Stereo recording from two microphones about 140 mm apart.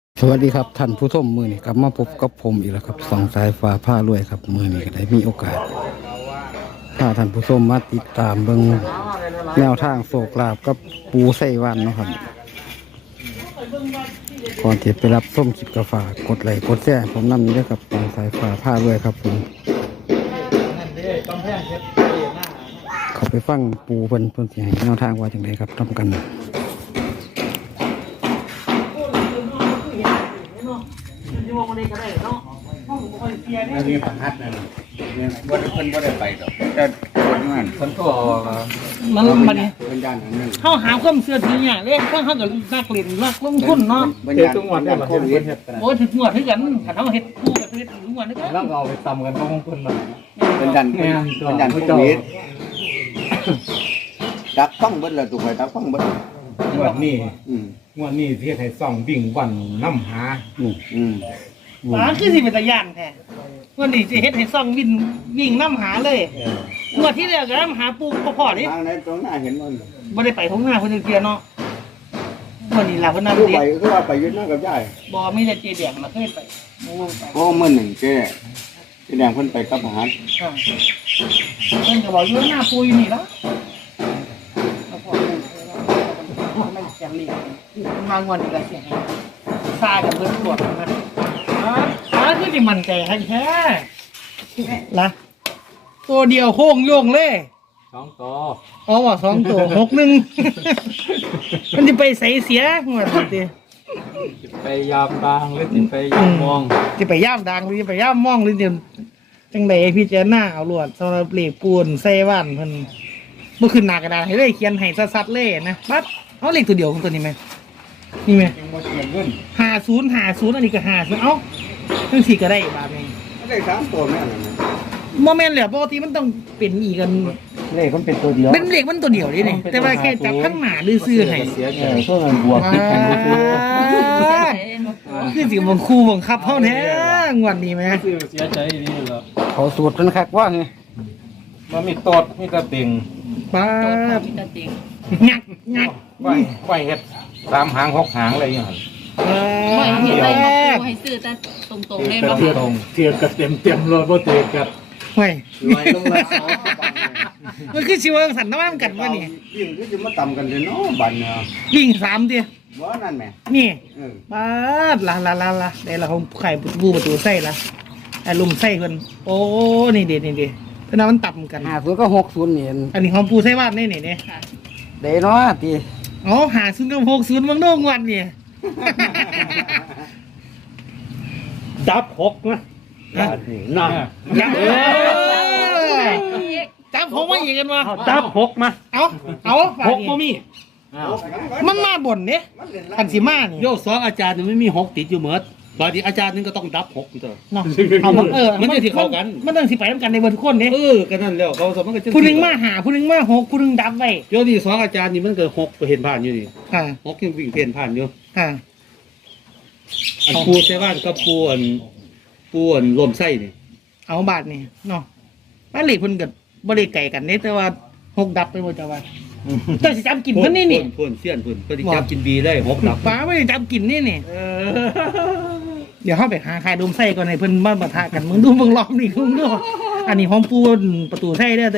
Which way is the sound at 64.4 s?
75° right (ahead or behind).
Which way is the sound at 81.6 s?
Centre (ahead or behind).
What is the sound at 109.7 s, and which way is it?
Speech, 80° right.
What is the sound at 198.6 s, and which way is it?
Speech, 90° right.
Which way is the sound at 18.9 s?
20° left (ahead or behind).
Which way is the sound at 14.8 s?
20° left (ahead or behind).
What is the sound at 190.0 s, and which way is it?
A woman's voice, 70° right (ahead or behind).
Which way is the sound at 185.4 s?
90° right.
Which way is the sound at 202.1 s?
90° right.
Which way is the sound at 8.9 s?
Centre (ahead or behind).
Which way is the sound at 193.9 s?
90° right.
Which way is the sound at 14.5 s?
Centre (ahead or behind).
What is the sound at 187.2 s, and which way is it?
Speech, 60° right (ahead or behind).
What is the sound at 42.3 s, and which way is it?
Speech, 45° right (ahead or behind).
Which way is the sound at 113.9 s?
90° right.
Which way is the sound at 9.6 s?
15° left (ahead or behind).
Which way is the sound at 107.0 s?
90° right.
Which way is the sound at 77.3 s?
30° left (ahead or behind).